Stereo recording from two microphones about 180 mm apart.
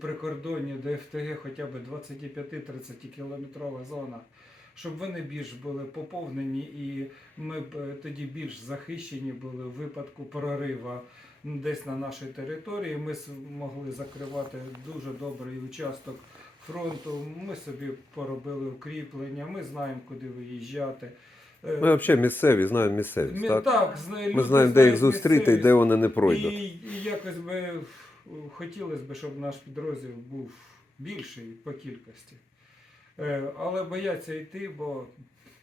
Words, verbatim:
прикордонні до еф те ге хоча б двадцять п'ять - тридцять кілометрова зона, щоб вони більш були поповнені і ми б тоді більш захищені були в випадку прориву десь на нашій території. Ми могли закривати дуже добрий участок фронту, ми собі поробили укріплення, ми знаємо, куди виїжджати. Ми взагалі місцеві, знаємо місцеві. Ми, так? Так, ми знаємо, де їх зустріти і де вони не пройдуть. І, і якось би хотілося б, щоб наш підрозділ був більший по кількості. Але бояться йти, бо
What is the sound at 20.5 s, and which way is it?
A man's voice, centre (ahead or behind).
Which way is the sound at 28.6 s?
Centre (ahead or behind).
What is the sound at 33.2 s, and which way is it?
Speech, centre (ahead or behind).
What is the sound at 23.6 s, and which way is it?
Speech, centre (ahead or behind).